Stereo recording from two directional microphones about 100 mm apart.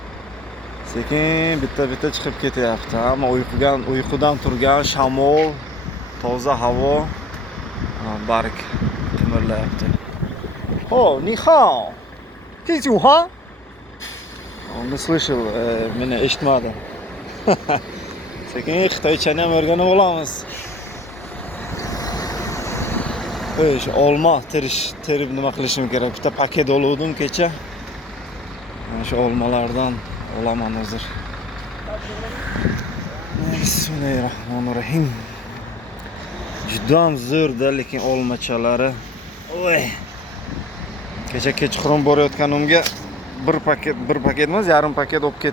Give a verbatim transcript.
Sekin bitta-bitta chiqib ketyapti. Hamma uyqudan, uyqudan turgan, shamol, toza havo, barg qimirlayapti. О, ни хао. Ты чуха? Он не слышал, meni eshitmadi. Sekin xitoychani ham o'rganib olamiz. O'sh, olma terish, terib nima qilishim kerak? Bitta paket oluvdim kecha. Mana shu olmalardan olaman hozir. Bismillahirrohmanirrohim. Juda zo'rda, lekin olmachalari. Voy. Kecha kechqurun borayotganimga bir paket, bir paket emas, yarim paket olib ketdim.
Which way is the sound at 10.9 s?
55° left (ahead or behind).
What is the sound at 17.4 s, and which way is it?
Speech, 80° left.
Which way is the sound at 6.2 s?
10° left (ahead or behind).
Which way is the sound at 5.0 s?
45° left (ahead or behind).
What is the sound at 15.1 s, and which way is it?
Speech, 35° left (ahead or behind).